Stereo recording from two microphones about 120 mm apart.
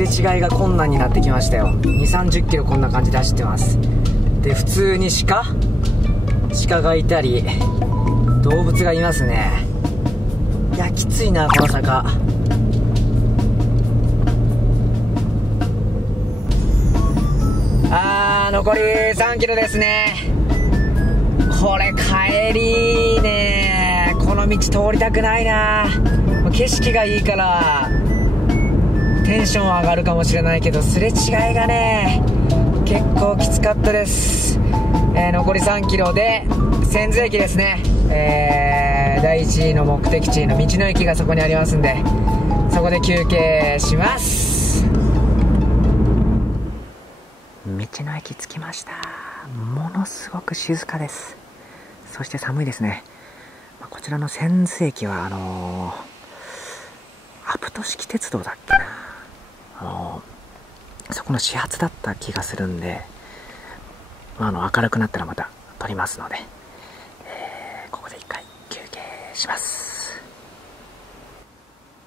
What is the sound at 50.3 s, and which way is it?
Speech, 15° left (ahead or behind).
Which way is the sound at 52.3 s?
15° left (ahead or behind).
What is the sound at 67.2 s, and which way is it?
Whispering, 15° left (ahead or behind).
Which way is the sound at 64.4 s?
10° left (ahead or behind).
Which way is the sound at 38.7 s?
5° right (ahead or behind).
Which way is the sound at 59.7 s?
15° left (ahead or behind).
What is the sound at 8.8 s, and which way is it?
Speech, 15° right (ahead or behind).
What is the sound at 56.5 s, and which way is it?
Snort, centre (ahead or behind).